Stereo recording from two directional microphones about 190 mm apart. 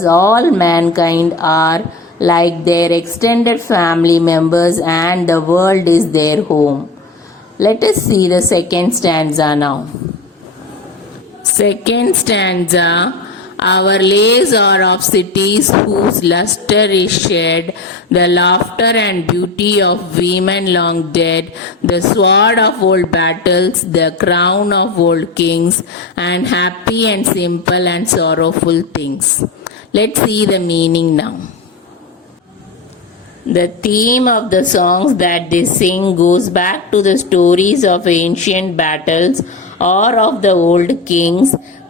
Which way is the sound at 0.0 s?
15° left (ahead or behind).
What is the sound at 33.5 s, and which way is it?
A woman's voice, 50° left (ahead or behind).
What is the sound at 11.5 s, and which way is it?
A woman's voice, 70° left (ahead or behind).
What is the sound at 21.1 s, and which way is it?
Speech, 65° left (ahead or behind).